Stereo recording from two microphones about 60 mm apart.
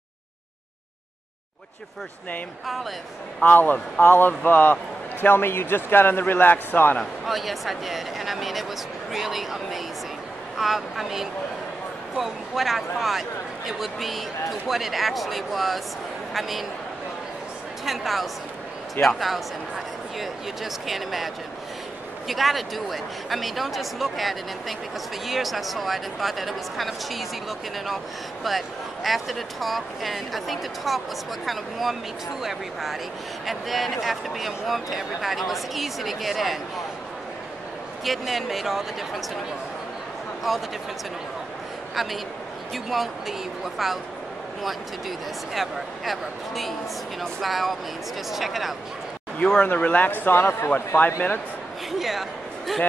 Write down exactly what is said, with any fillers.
What's your first name? Olive. Olive. Olive, uh, tell me, you just got in the relaxed sauna. Oh, yes, I did. And, I mean, it was really amazing. Uh, I mean, for what I thought it would be to what it actually was, I mean, ten thousand. ten thousand. Yeah. You, you just can't imagine. You got to do it. I mean, don't just look at it and think, because for years I saw it and thought that it was kind of cheesy looking and all, but after the talk, and I think the talk was what kind of warmed me to everybody, and then after being warmed to everybody, it was easy to get in. Getting in made all the difference in the world. All the difference in the world. I mean, you won't leave without wanting to do this, ever, ever. Please, you know, by all means, just check it out. You were in the relaxed sauna for what, five minutes? Yeah.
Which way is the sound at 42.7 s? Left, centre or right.
Centre.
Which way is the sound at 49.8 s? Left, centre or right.
Left.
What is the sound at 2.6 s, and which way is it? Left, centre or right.
Speech, centre.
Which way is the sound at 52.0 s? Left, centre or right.
Centre.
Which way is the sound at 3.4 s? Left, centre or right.
Left.